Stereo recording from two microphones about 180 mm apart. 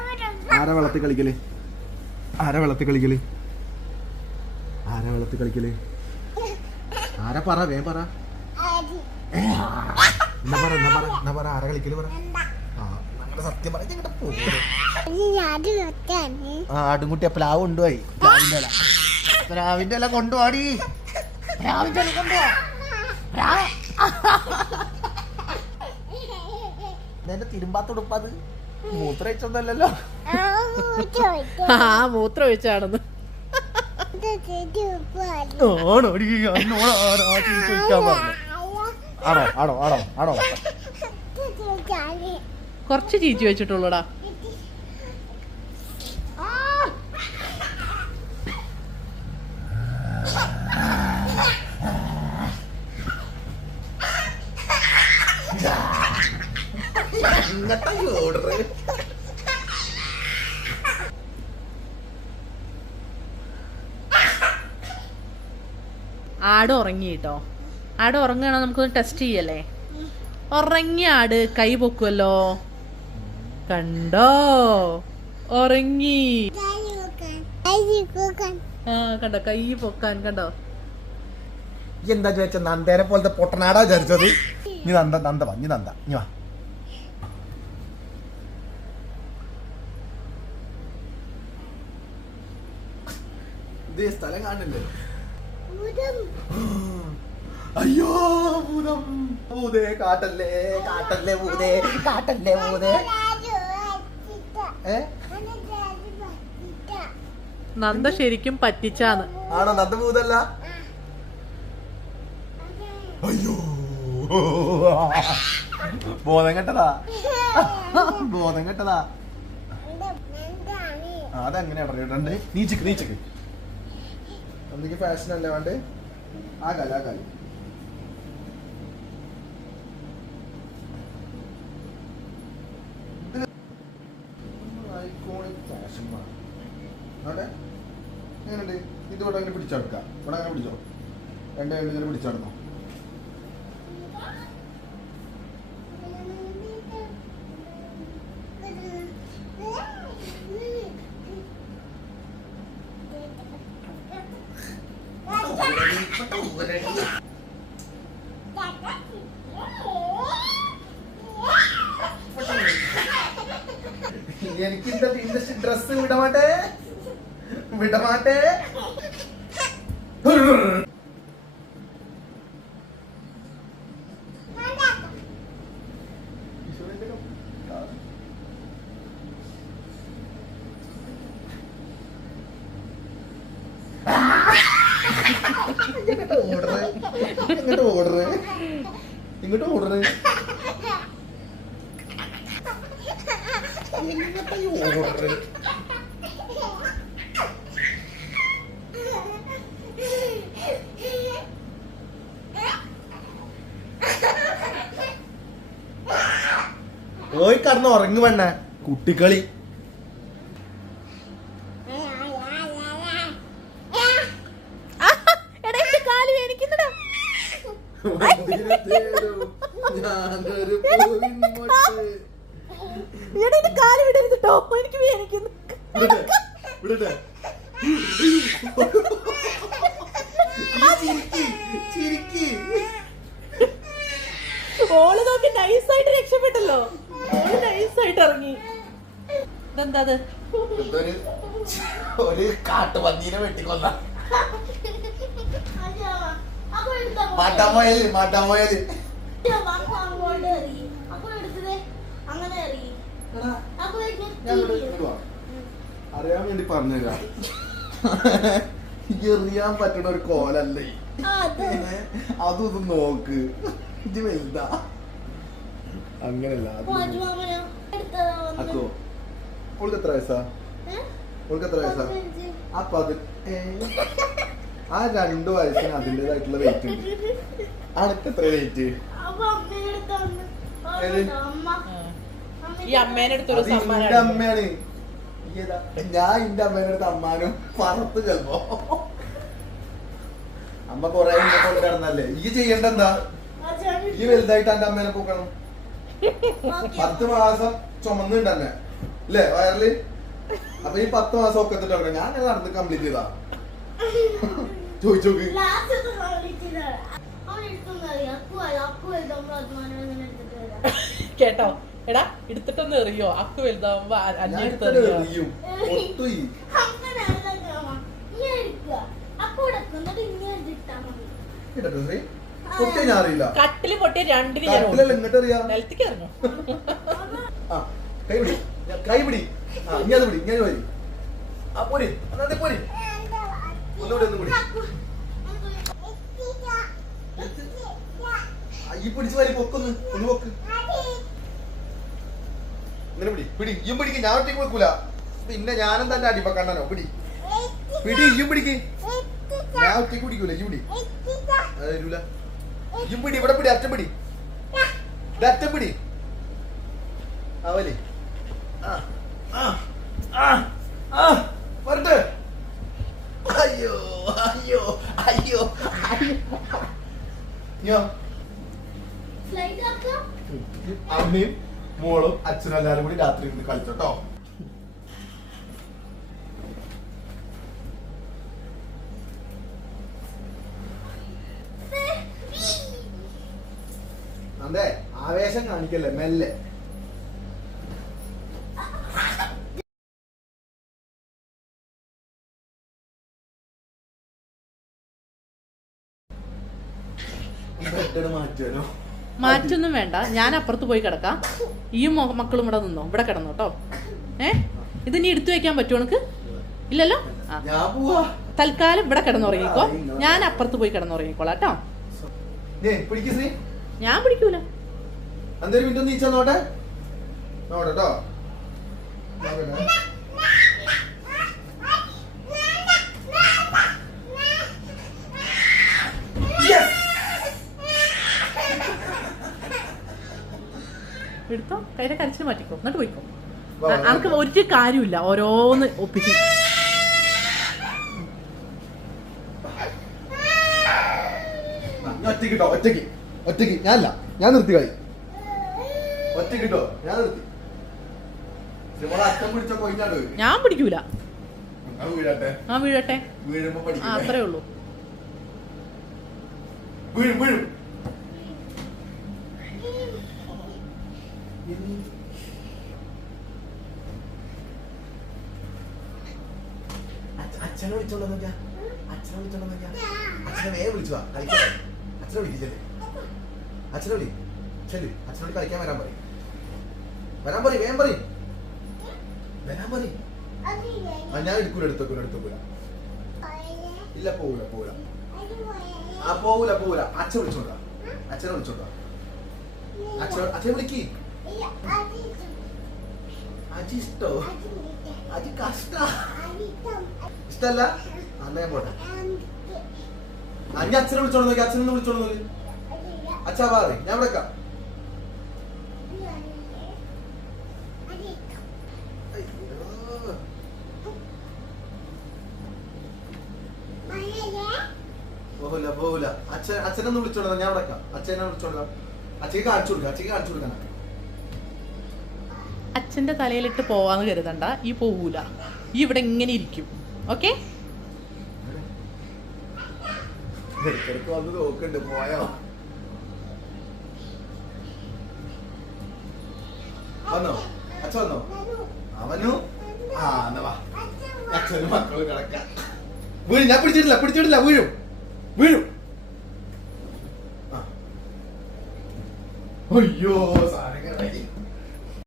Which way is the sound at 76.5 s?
30° right (ahead or behind).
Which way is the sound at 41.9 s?
10° left (ahead or behind).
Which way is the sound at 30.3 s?
10° right (ahead or behind).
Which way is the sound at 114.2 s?
5° left (ahead or behind).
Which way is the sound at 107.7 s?
5° left (ahead or behind).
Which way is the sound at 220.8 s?
20° right (ahead or behind).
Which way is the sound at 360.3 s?
10° left (ahead or behind).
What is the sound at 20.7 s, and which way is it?
Dog, 15° right (ahead or behind).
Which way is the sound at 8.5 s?
20° left (ahead or behind).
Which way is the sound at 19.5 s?
5° left (ahead or behind).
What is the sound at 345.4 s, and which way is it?
Speech, centre (ahead or behind).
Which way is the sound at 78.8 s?
35° left (ahead or behind).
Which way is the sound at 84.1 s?
40° right (ahead or behind).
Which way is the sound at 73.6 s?
10° right (ahead or behind).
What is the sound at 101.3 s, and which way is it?
A child's voice, 10° left (ahead or behind).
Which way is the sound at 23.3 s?
5° left (ahead or behind).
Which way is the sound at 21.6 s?
Centre (ahead or behind).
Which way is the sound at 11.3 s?
15° left (ahead or behind).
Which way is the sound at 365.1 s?
30° left (ahead or behind).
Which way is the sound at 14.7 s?
10° right (ahead or behind).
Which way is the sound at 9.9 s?
Centre (ahead or behind).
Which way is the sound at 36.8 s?
25° right (ahead or behind).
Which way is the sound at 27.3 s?
10° left (ahead or behind).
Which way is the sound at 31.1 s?
10° right (ahead or behind).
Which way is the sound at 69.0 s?
5° right (ahead or behind).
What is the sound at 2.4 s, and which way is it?
Speech, centre (ahead or behind).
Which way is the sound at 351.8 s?
Centre (ahead or behind).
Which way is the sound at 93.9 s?
30° left (ahead or behind).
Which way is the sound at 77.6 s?
25° right (ahead or behind).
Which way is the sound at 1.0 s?
10° left (ahead or behind).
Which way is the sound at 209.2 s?
50° left (ahead or behind).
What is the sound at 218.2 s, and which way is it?
Chuckle, 15° right (ahead or behind).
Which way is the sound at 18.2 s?
25° right (ahead or behind).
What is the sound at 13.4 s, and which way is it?
Speech, 15° left (ahead or behind).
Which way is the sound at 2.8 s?
10° left (ahead or behind).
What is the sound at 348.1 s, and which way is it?
Speech, 10° left (ahead or behind).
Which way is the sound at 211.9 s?
15° left (ahead or behind).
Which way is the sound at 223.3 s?
20° right (ahead or behind).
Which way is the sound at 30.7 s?
35° right (ahead or behind).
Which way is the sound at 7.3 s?
Centre (ahead or behind).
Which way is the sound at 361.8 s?
20° left (ahead or behind).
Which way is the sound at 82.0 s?
15° left (ahead or behind).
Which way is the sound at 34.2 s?
5° left (ahead or behind).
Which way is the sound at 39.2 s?
Centre (ahead or behind).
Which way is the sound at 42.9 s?
5° left (ahead or behind).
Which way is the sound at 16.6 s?
Centre (ahead or behind).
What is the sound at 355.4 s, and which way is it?
Speech, centre (ahead or behind).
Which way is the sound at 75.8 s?
35° left (ahead or behind).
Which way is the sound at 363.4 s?
15° left (ahead or behind).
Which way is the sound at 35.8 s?
15° left (ahead or behind).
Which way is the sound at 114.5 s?
10° right (ahead or behind).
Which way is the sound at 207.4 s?
20° left (ahead or behind).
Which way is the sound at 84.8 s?
15° left (ahead or behind).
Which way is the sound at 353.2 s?
Centre (ahead or behind).